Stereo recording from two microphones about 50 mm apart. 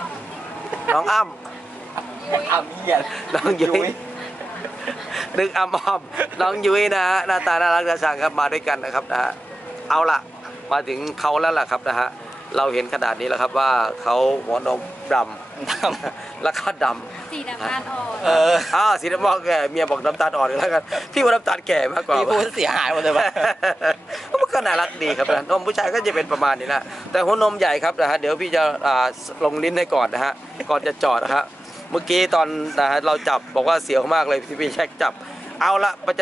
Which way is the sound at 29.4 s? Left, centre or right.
Centre.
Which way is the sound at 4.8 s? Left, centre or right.
Centre.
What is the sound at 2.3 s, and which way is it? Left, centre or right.
Speech, right.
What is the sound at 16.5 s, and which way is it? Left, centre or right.
Speech, centre.